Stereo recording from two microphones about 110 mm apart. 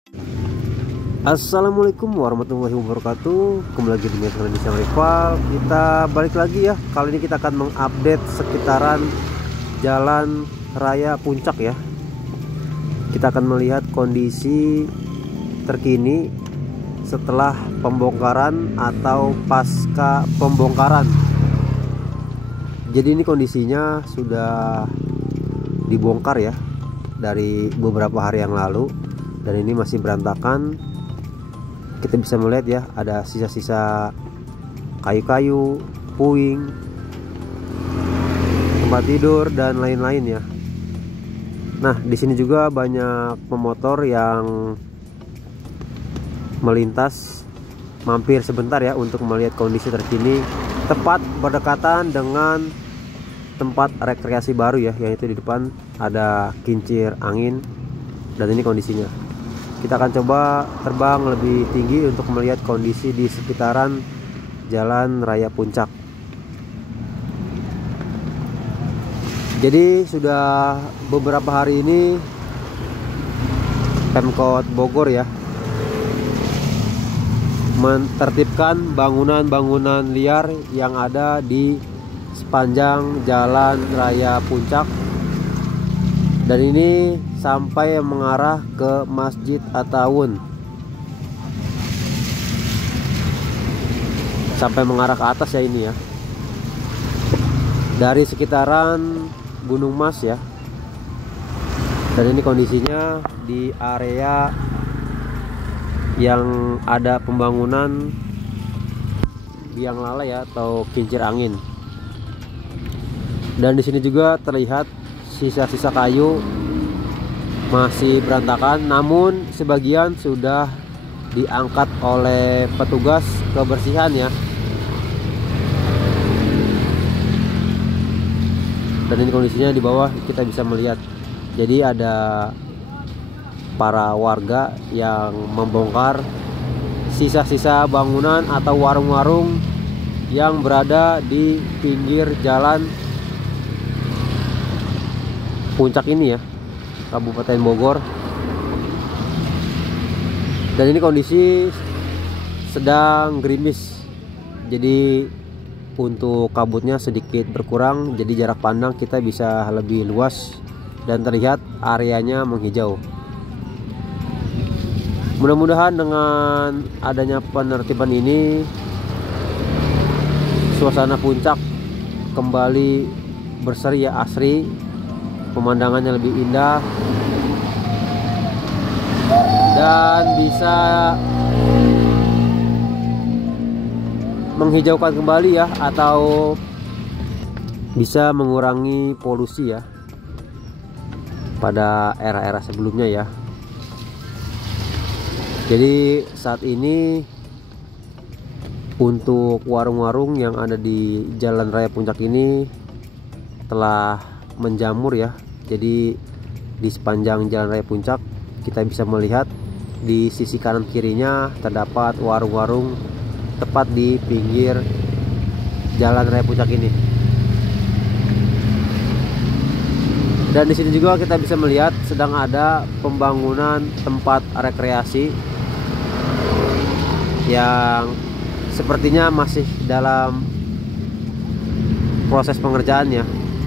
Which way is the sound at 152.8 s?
40° left (ahead or behind).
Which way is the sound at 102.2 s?
40° left (ahead or behind).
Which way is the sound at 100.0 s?
40° left (ahead or behind).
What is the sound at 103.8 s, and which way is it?
Speech, 90° left.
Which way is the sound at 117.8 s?
50° left (ahead or behind).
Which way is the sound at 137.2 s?
55° left (ahead or behind).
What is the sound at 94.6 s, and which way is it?
Speech, 35° left (ahead or behind).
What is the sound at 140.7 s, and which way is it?
Speech, 55° left (ahead or behind).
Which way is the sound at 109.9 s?
30° left (ahead or behind).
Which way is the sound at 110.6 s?
15° left (ahead or behind).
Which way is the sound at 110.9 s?
35° left (ahead or behind).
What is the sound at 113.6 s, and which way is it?
Speech, 50° left (ahead or behind).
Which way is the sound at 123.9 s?
45° left (ahead or behind).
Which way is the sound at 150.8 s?
40° left (ahead or behind).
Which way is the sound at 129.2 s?
45° left (ahead or behind).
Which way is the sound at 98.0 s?
45° left (ahead or behind).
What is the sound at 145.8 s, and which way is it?
Speech, 40° left (ahead or behind).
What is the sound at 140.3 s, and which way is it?
Speech, 40° left (ahead or behind).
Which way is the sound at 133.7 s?
45° left (ahead or behind).